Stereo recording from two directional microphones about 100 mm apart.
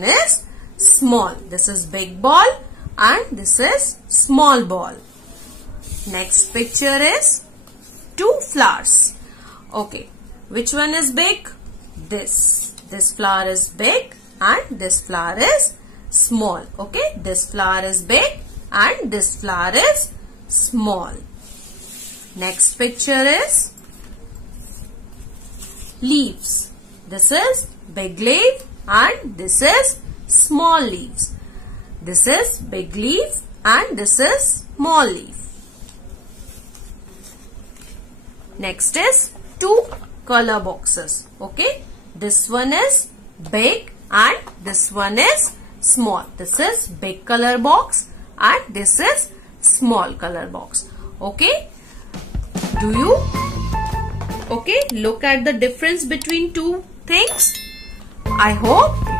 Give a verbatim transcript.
is small. This is big ball and this is small ball. Next picture is two flowers. Okay, which one is big? This. This flower is big and this flower is small. Okay, this flower is big and this flower is small. Next picture is leaves. This is big leaf and this is small leaves. This is big leaf and this is small leaf. Next is two color boxes. Okay, this one is big and this one is small. This is big color box and this is small color box. Okay, do you okay look at the difference between two things? I hope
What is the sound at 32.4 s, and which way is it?
A woman's voice, 45° right (ahead or behind).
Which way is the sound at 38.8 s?
5° right (ahead or behind).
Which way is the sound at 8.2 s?
30° right (ahead or behind).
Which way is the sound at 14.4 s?
35° right (ahead or behind).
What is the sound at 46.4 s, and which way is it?
A woman's voice, 45° right (ahead or behind).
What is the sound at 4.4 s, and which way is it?
A woman's voice, 50° right (ahead or behind).